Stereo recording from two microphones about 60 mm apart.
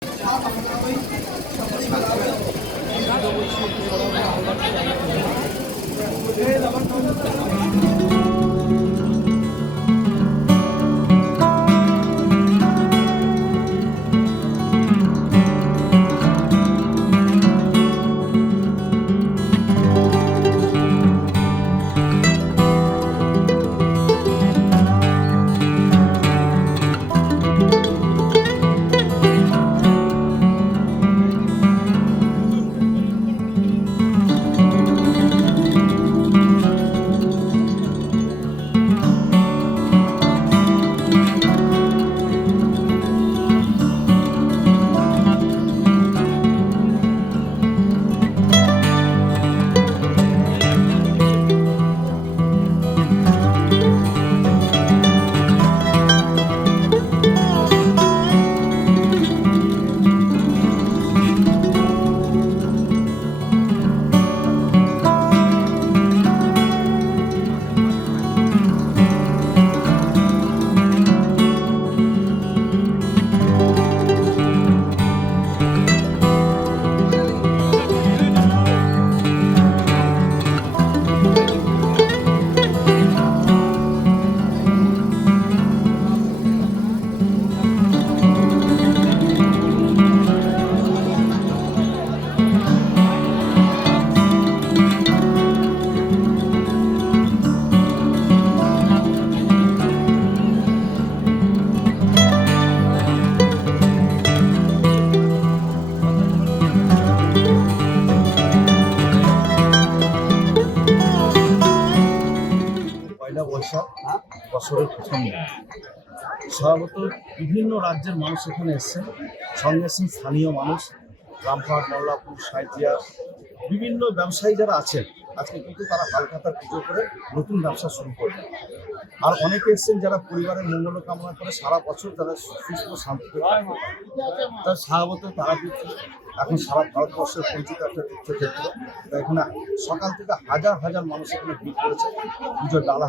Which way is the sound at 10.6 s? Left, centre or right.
Right.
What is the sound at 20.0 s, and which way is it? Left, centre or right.
Music, right.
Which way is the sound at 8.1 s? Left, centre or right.
Right.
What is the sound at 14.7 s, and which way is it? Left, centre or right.
Music, right.